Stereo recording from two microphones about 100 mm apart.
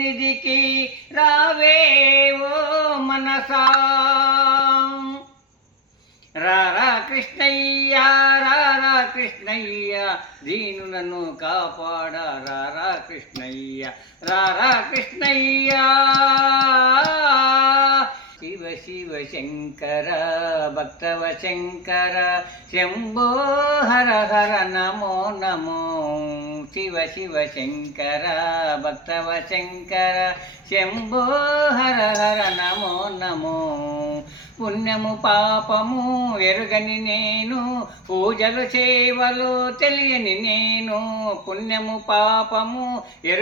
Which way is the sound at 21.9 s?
30° left (ahead or behind).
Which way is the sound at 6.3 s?
35° left (ahead or behind).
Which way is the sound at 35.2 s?
45° left (ahead or behind).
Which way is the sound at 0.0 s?
40° left (ahead or behind).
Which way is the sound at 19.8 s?
30° left (ahead or behind).